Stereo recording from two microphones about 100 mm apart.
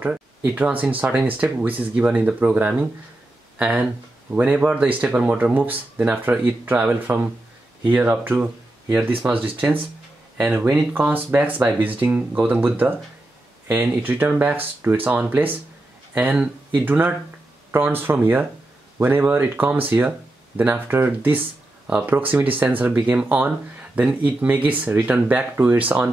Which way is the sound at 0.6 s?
15° right (ahead or behind).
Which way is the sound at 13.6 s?
15° right (ahead or behind).